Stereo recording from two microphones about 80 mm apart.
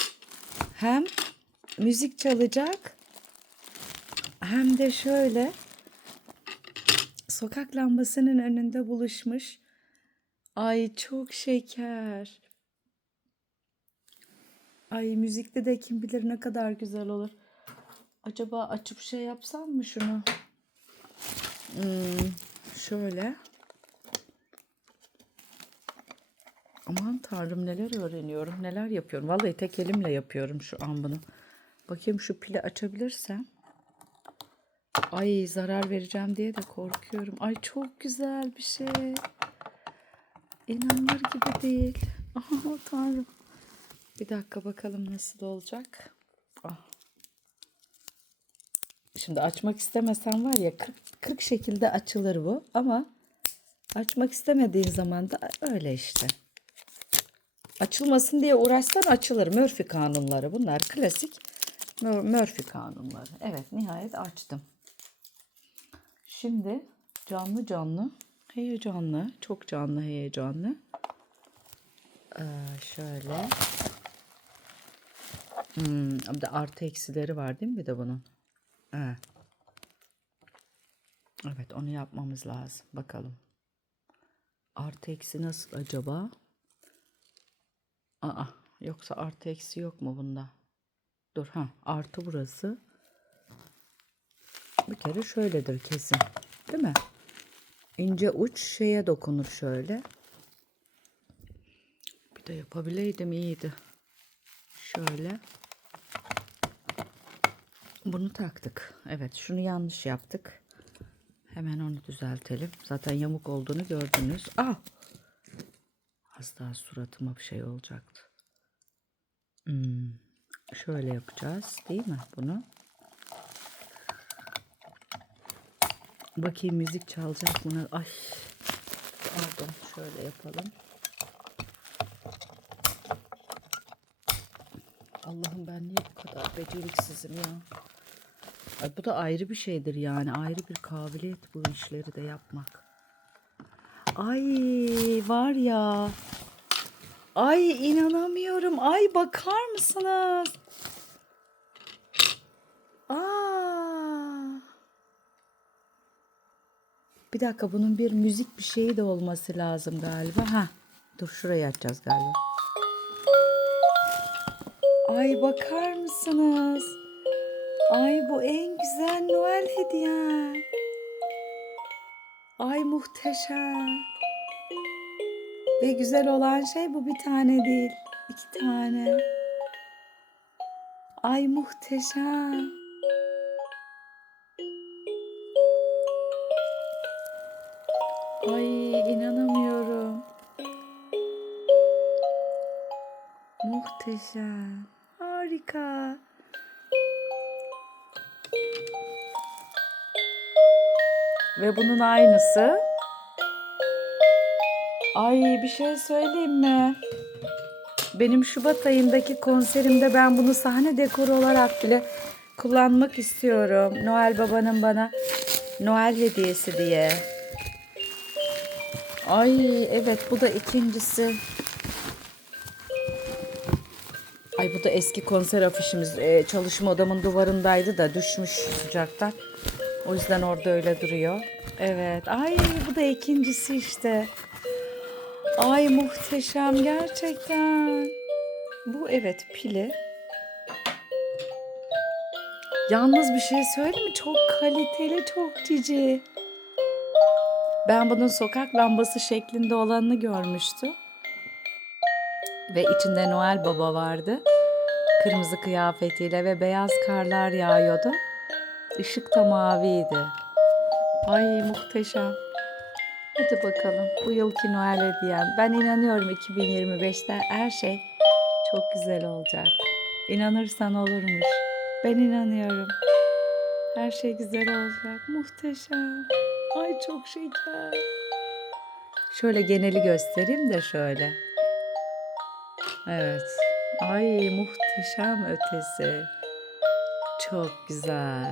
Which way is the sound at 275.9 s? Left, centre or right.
Right.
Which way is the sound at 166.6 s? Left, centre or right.
Left.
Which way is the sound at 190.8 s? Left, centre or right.
Right.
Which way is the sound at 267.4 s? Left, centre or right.
Centre.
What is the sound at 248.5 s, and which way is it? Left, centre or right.
Speech, centre.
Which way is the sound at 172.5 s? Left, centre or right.
Left.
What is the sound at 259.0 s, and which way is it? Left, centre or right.
Speech, centre.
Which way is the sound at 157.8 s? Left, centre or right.
Left.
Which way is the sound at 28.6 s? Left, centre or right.
Centre.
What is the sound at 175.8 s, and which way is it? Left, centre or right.
Speech, left.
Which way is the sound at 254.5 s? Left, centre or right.
Right.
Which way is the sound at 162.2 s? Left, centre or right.
Right.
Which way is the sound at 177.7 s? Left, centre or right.
Left.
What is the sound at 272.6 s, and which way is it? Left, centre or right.
Speech, right.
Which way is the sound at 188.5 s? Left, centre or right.
Left.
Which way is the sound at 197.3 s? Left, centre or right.
Right.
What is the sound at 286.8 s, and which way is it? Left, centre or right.
Music, right.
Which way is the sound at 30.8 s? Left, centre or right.
Left.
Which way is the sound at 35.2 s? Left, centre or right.
Centre.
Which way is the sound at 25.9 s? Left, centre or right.
Right.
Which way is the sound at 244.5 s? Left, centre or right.
Centre.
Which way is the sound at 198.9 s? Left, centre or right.
Right.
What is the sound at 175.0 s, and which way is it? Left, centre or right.
Music, right.